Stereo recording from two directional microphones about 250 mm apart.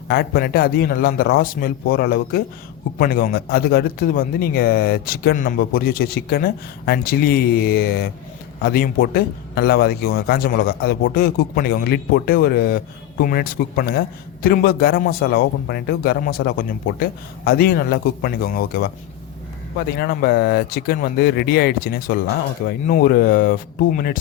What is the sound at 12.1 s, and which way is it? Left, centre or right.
Speech, left.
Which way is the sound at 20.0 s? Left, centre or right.
Left.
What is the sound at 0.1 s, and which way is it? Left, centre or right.
A man's voice, left.